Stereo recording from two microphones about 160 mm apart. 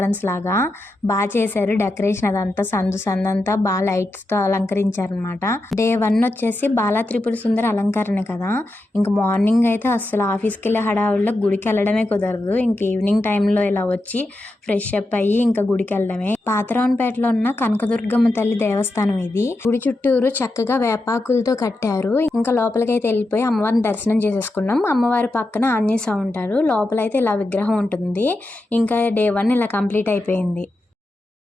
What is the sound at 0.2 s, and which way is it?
A woman's voice, 15° left (ahead or behind).